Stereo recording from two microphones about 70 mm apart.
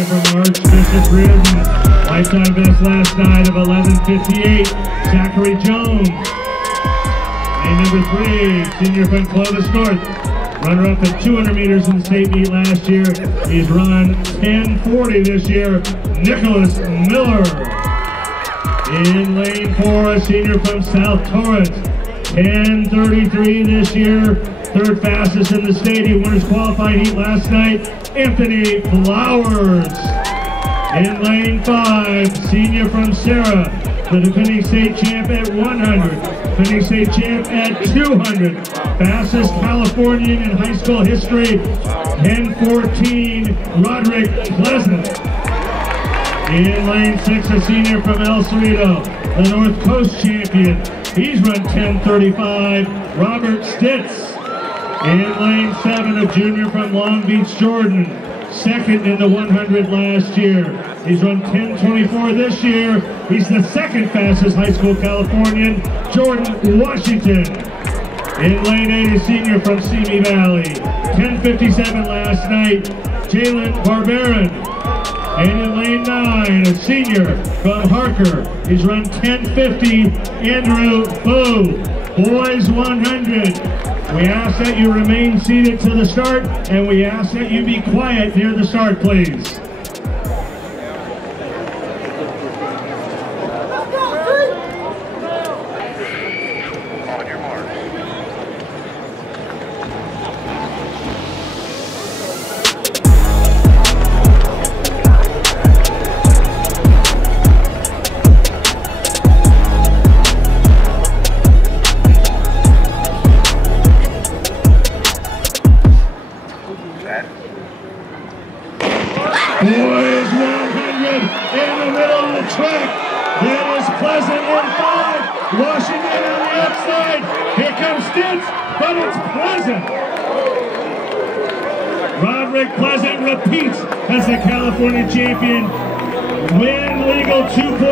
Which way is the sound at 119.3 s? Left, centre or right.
Centre.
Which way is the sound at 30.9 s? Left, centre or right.
Centre.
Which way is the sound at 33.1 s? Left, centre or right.
Centre.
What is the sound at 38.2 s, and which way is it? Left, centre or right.
A man's voice, centre.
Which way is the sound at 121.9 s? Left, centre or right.
Centre.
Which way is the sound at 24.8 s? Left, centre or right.
Centre.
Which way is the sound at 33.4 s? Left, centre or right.
Centre.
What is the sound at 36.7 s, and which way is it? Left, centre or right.
Speech, right.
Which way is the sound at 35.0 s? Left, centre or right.
Centre.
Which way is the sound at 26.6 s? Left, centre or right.
Centre.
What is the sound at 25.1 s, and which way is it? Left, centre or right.
Music, centre.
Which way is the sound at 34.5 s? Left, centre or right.
Centre.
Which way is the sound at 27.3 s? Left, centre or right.
Centre.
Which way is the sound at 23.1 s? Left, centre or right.
Centre.